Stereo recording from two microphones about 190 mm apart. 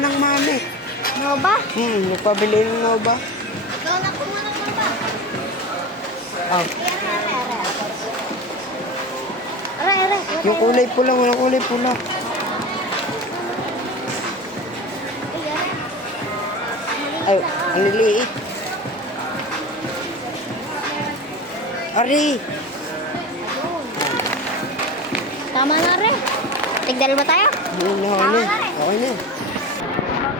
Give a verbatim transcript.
ng mami. Nova? Hmm, nagpabili ng Nova. Lola ko muna ng Nova. Oh. Aray, aray. Yung kulay pula, walang kulay pula. Ay, ang liliit. Ari. Tama na rin. Tigdal ba tayo? Oo, okay na. Okay na.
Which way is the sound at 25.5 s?
25° left (ahead or behind).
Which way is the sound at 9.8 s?
20° left (ahead or behind).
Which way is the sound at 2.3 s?
35° left (ahead or behind).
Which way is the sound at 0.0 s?
50° left (ahead or behind).